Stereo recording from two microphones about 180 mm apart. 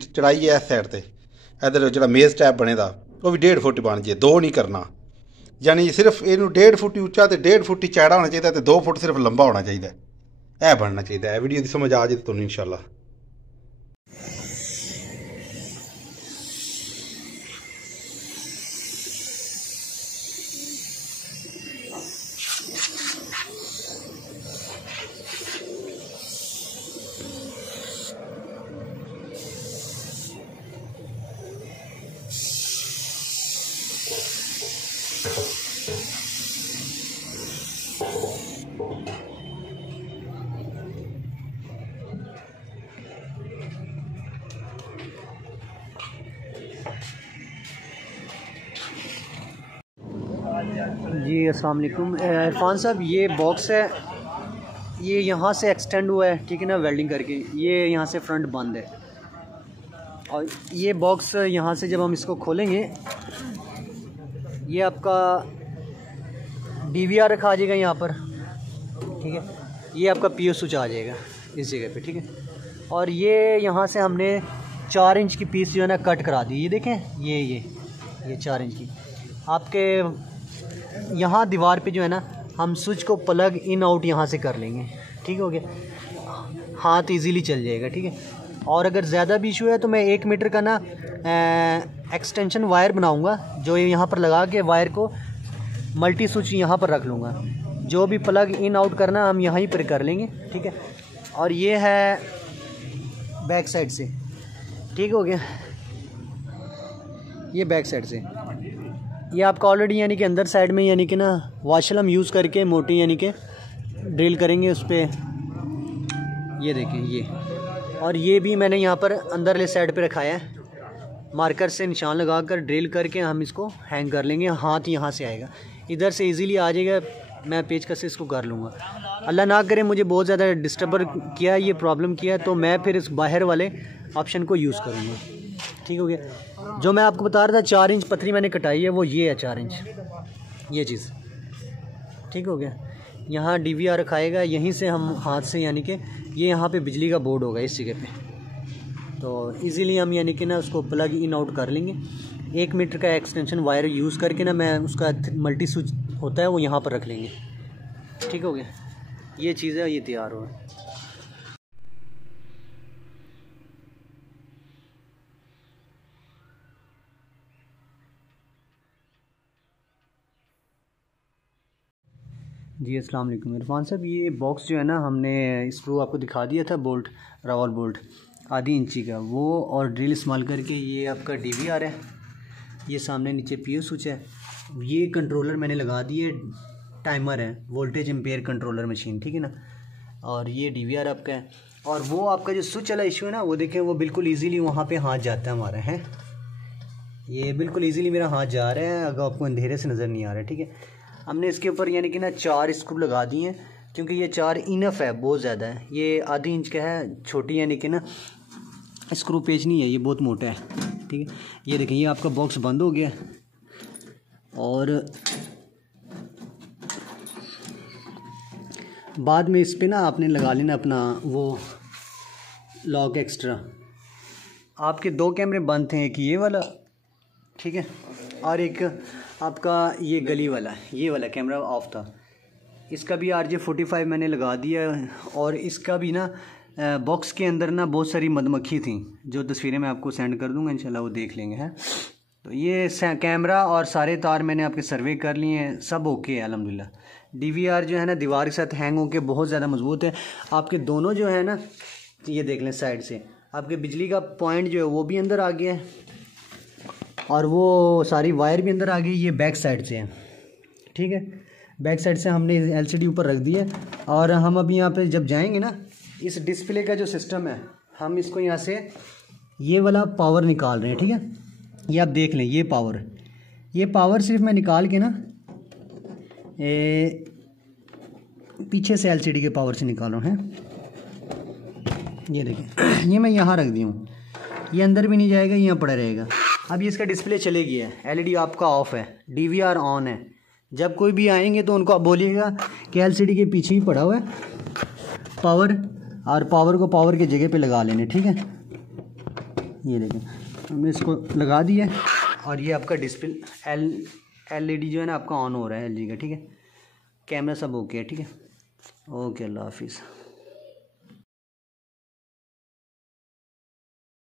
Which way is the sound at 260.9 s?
10° left (ahead or behind).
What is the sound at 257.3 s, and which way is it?
A man's voice, 15° left (ahead or behind).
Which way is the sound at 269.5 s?
25° left (ahead or behind).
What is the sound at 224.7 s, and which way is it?
A man's voice, 10° right (ahead or behind).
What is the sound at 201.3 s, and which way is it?
Speech, 10° left (ahead or behind).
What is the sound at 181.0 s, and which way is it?
Speech, 10° left (ahead or behind).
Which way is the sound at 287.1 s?
20° left (ahead or behind).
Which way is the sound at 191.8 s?
15° left (ahead or behind).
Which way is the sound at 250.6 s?
25° left (ahead or behind).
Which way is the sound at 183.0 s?
20° left (ahead or behind).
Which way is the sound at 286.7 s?
Centre (ahead or behind).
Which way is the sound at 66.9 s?
10° left (ahead or behind).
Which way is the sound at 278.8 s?
15° left (ahead or behind).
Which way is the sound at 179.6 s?
15° left (ahead or behind).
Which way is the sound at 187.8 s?
10° left (ahead or behind).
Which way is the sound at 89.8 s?
Centre (ahead or behind).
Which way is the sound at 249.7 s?
30° left (ahead or behind).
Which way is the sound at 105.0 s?
5° left (ahead or behind).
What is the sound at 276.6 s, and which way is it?
A man's voice, 15° left (ahead or behind).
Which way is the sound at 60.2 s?
5° right (ahead or behind).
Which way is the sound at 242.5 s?
Centre (ahead or behind).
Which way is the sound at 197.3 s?
15° right (ahead or behind).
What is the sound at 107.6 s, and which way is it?
Speech, 20° right (ahead or behind).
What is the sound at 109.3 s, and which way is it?
Speech, 5° left (ahead or behind).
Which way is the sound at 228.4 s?
Centre (ahead or behind).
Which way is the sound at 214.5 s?
30° left (ahead or behind).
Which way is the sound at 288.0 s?
10° left (ahead or behind).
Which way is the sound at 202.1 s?
10° left (ahead or behind).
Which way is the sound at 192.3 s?
Centre (ahead or behind).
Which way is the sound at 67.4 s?
10° left (ahead or behind).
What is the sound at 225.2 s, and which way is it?
Speech, 5° left (ahead or behind).